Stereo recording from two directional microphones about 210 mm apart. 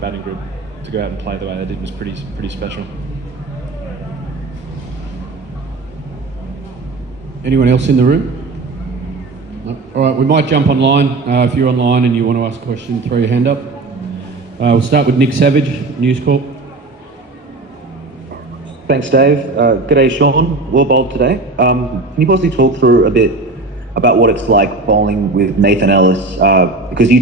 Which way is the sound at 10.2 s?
55° right (ahead or behind).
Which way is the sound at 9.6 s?
55° right (ahead or behind).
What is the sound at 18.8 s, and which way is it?
A man's voice, 50° right (ahead or behind).